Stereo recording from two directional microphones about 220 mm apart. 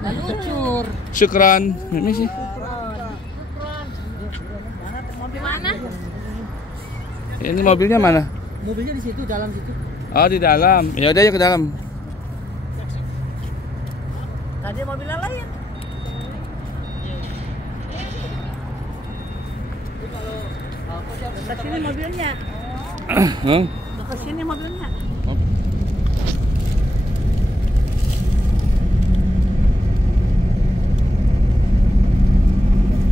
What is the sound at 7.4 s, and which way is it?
Speech, 35° left (ahead or behind).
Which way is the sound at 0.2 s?
20° right (ahead or behind).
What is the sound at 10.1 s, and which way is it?
Speech, 40° left (ahead or behind).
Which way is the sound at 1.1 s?
40° left (ahead or behind).